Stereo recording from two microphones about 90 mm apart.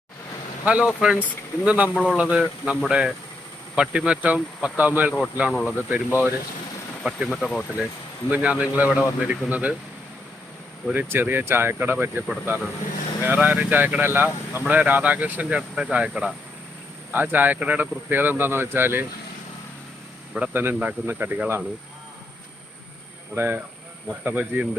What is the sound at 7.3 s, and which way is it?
Speech, 5° left (ahead or behind).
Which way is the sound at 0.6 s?
15° right (ahead or behind).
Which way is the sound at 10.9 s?
20° right (ahead or behind).